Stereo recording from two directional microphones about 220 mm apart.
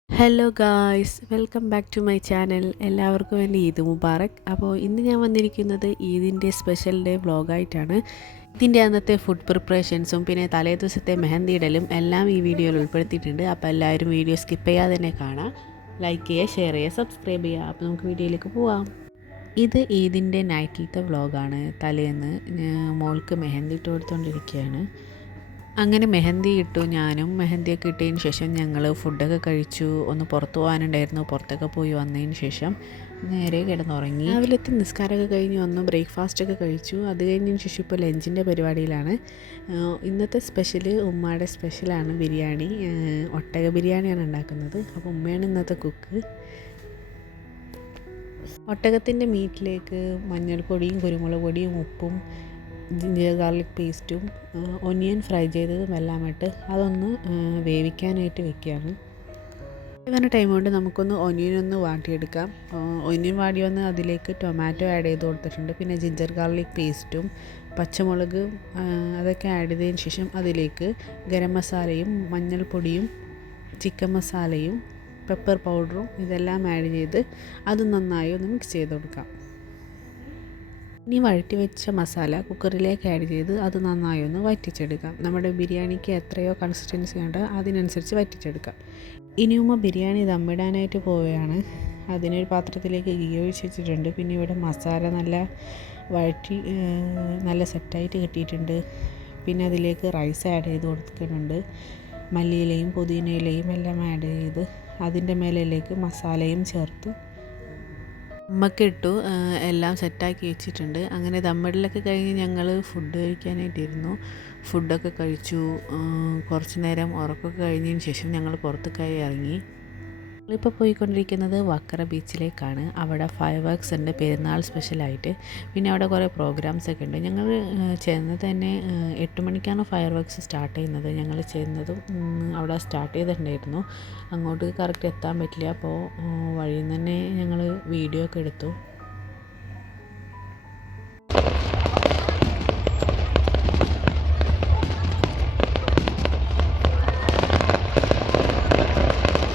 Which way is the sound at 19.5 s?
40° left (ahead or behind).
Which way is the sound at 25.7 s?
40° left (ahead or behind).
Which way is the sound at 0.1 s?
45° left (ahead or behind).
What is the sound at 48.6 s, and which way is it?
Speech, 35° left (ahead or behind).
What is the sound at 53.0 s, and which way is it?
Speech, 30° left (ahead or behind).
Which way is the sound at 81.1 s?
40° left (ahead or behind).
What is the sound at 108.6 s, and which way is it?
A woman's voice, 40° left (ahead or behind).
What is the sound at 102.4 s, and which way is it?
Speech, 30° left (ahead or behind).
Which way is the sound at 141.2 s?
Centre (ahead or behind).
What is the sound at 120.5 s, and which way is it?
A woman's voice, 40° left (ahead or behind).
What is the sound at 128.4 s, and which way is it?
Speech, 35° left (ahead or behind).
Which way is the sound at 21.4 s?
35° left (ahead or behind).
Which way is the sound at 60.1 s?
40° left (ahead or behind).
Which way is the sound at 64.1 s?
35° left (ahead or behind).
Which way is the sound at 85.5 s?
35° left (ahead or behind).